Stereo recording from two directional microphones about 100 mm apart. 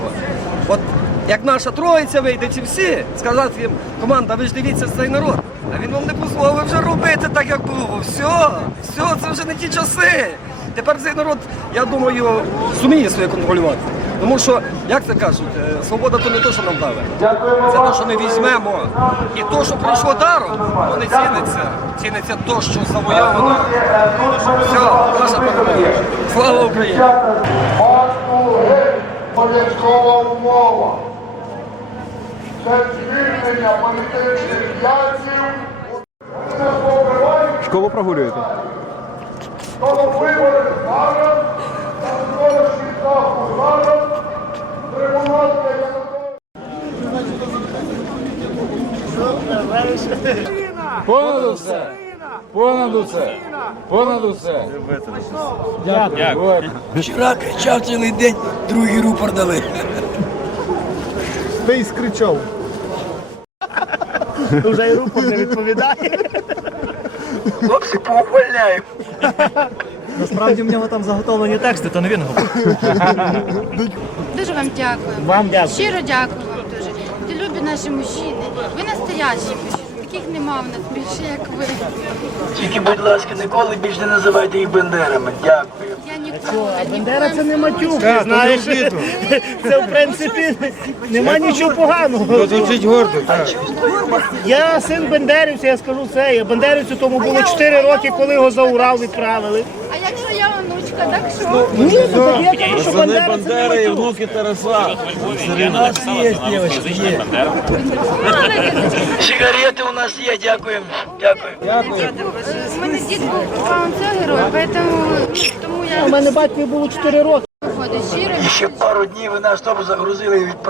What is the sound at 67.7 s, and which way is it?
Speech, 15° right (ahead or behind).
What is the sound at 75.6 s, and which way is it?
Speech, centre (ahead or behind).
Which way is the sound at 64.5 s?
40° left (ahead or behind).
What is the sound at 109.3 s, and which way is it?
A man's voice, 10° right (ahead or behind).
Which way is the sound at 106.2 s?
10° right (ahead or behind).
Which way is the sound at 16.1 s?
45° right (ahead or behind).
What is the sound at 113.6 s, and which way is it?
Speech, 20° left (ahead or behind).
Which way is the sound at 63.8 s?
40° left (ahead or behind).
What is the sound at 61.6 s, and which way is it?
A man's voice, 40° left (ahead or behind).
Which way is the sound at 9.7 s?
10° right (ahead or behind).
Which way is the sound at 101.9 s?
35° left (ahead or behind).